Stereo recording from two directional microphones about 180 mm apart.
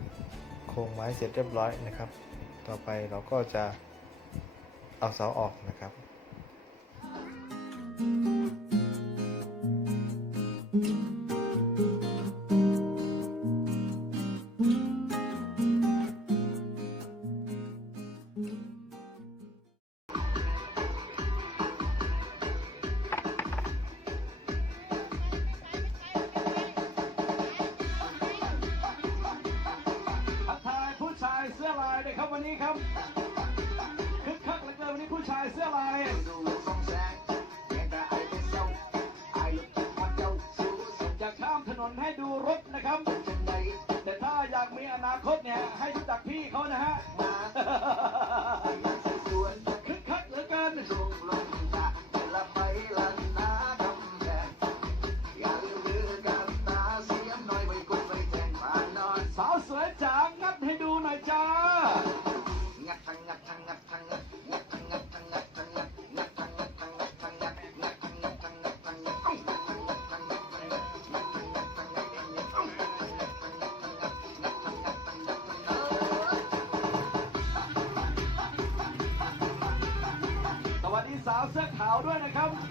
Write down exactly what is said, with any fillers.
โครงไม้เสร็จเรียบร้อยนะครับต่อไปเราก็จะเอาเสาออกนะครับเสื้อลายเลยครับวันนี้ครับคึกคักเหลือเกินวันนี้ผู้ชายเสื้อลายอยากข้ามถนนให้ดูรถนะครับแต่ถ้าอยากมีอนาคตเนี่ยให้รู้จักพี่เขานะฮะคึกคักเหลือเกินสาวสวยจ๋างัดให้ดูหน่อยจ้างัดทั้งงัดทั้งงัดทั้งงัดงัดทั้งงัดทั้งงัดทั้งงัดงัดทั้งงัดทั้งงัดทั้งงัดงัดทั้งงัดทั้งงัดทั้งงัดงัดทั้งงัดทั้งงัดทั้งงัดงัดทั้งงัดทั้งงัดทั้งงัดงัดทั้งงัดทั้งงัดทั้งงัดสวัสดีสาวเสื้อขาวด้วยนะครับ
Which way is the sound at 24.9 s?
25° right (ahead or behind).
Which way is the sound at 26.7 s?
20° right (ahead or behind).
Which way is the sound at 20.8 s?
25° right (ahead or behind).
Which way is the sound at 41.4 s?
25° right (ahead or behind).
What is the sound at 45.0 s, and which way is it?
Music, 30° right (ahead or behind).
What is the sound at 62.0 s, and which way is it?
Music, 25° right (ahead or behind).